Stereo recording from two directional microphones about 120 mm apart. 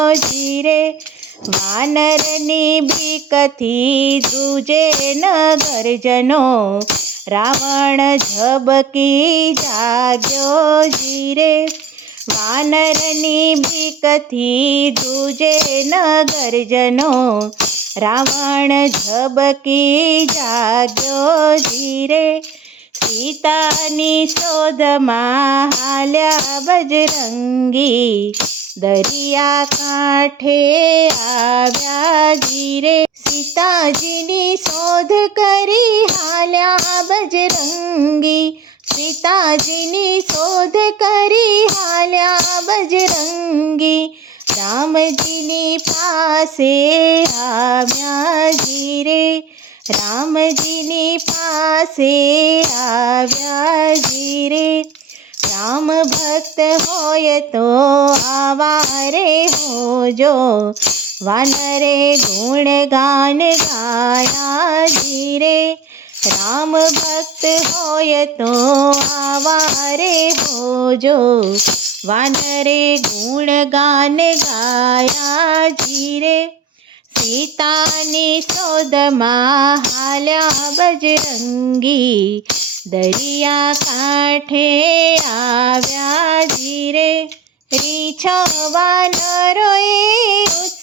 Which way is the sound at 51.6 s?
30° right (ahead or behind).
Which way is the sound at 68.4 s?
20° right (ahead or behind).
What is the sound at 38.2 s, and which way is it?
Music, 30° right (ahead or behind).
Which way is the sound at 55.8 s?
30° right (ahead or behind).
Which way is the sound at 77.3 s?
40° right (ahead or behind).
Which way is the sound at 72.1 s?
70° right (ahead or behind).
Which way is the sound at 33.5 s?
30° right (ahead or behind).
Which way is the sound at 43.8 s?
20° right (ahead or behind).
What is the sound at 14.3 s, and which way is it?
Music, 10° right (ahead or behind).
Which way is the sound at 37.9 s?
20° right (ahead or behind).